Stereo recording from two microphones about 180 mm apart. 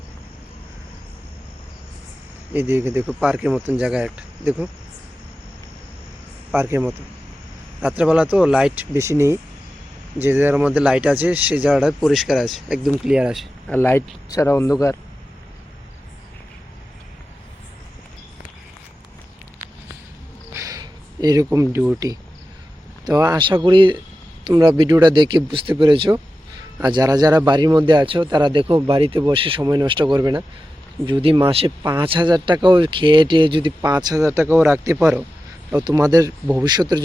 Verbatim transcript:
এদিকে দেখো পার্কের মতন জায়গা একটা, দেখো পার্কের মতো। রাত্রেবেলা তো লাইট বেশি নেই, যে জায়গার মধ্যে লাইট আছে সেই জায়গাটা পরিষ্কার আছে, একদম ক্লিয়ার আছে, আর লাইট ছাড়া অন্ধকার। এরকম ডিউটি। তো আশা করি তোমরা ভিডিওটা দেখে বুঝতে পেরেছো। আর যারা যারা বাড়ির মধ্যে আছো তারা দেখো বাড়িতে বসে সময় নষ্ট করবে না। যদি মাসে পাঁচ হাজার টাকাও খেয়ে টেয়ে যদি পাঁচ হাজার টাকাও রাখতে পারো, তো তোমাদের ভবিষ্যতের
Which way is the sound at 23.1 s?
20° right (ahead or behind).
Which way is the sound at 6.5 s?
15° right (ahead or behind).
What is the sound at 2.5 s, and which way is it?
Speech, 10° right (ahead or behind).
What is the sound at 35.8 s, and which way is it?
Speech, 20° right (ahead or behind).